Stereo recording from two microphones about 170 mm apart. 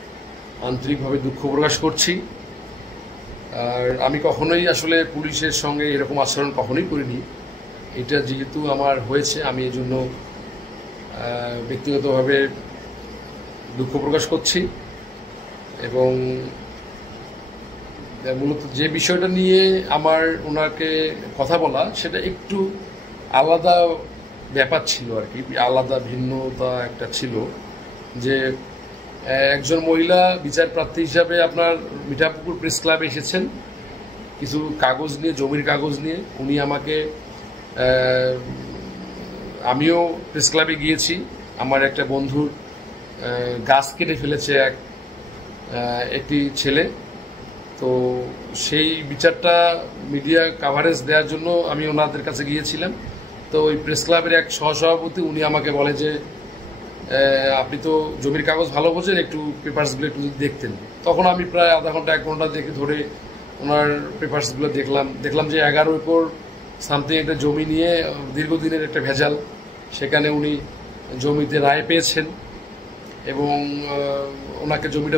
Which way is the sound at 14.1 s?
15° right (ahead or behind).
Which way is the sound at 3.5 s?
15° right (ahead or behind).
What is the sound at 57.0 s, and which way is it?
A man's voice, 20° right (ahead or behind).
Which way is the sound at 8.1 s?
20° right (ahead or behind).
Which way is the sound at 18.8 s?
20° right (ahead or behind).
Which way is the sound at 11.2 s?
20° right (ahead or behind).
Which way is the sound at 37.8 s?
20° right (ahead or behind).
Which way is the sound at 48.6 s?
20° right (ahead or behind).